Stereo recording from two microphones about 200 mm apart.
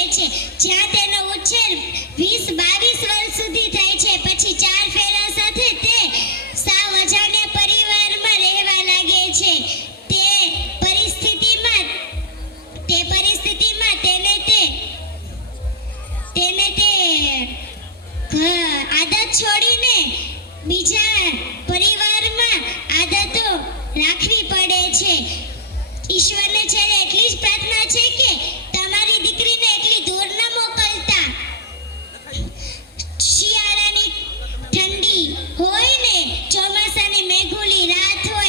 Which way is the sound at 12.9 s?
50° left (ahead or behind).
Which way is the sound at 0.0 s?
50° left (ahead or behind).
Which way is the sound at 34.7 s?
50° left (ahead or behind).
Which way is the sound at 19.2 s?
50° left (ahead or behind).